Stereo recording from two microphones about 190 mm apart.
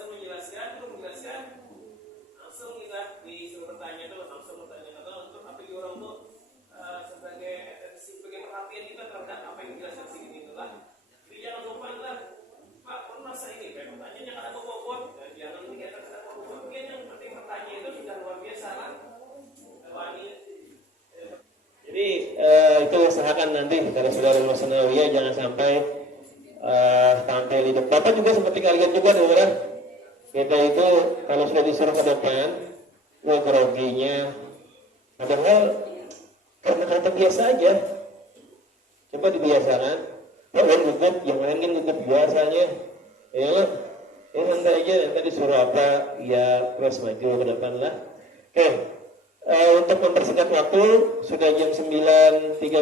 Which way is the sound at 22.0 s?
40° right (ahead or behind).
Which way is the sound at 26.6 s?
40° right (ahead or behind).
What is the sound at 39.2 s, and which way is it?
A man's voice, 40° right (ahead or behind).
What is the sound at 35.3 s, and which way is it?
A man's voice, 40° right (ahead or behind).